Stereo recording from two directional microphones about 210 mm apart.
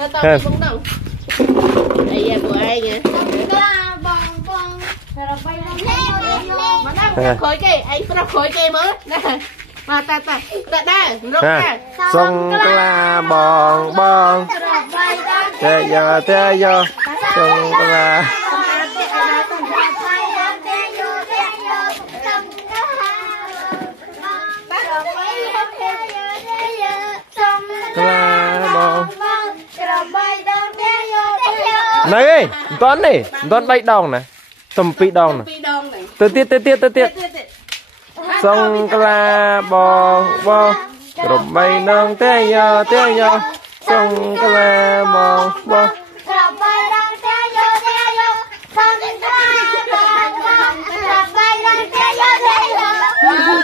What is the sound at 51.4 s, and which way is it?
Child singing, 15° left (ahead or behind).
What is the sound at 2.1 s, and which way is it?
A woman's voice, 30° left (ahead or behind).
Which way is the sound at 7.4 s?
15° left (ahead or behind).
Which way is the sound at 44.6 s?
15° right (ahead or behind).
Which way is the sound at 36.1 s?
10° right (ahead or behind).